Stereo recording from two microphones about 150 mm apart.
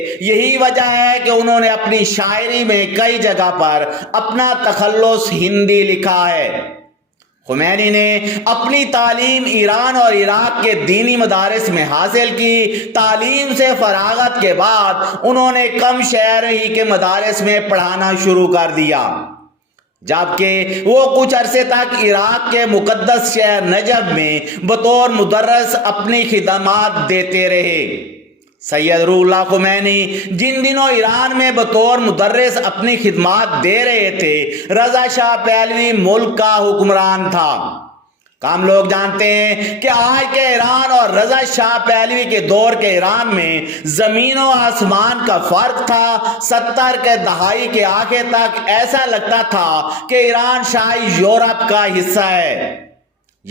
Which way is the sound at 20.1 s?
15° right (ahead or behind).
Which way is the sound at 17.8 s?
15° right (ahead or behind).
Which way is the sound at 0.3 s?
20° right (ahead or behind).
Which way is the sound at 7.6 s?
15° right (ahead or behind).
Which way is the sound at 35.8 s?
15° right (ahead or behind).